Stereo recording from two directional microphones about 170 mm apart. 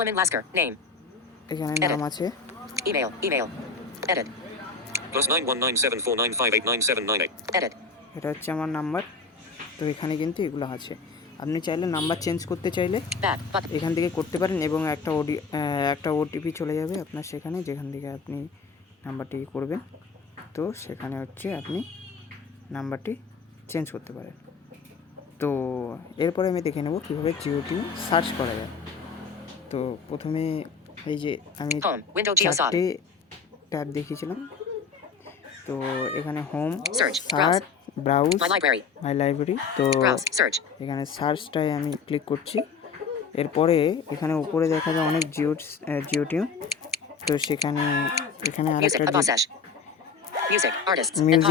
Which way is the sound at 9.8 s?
30° left (ahead or behind).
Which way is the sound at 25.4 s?
10° left (ahead or behind).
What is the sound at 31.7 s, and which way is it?
Speech, 15° right (ahead or behind).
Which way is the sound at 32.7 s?
20° left (ahead or behind).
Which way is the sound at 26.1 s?
25° left (ahead or behind).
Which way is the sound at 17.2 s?
15° left (ahead or behind).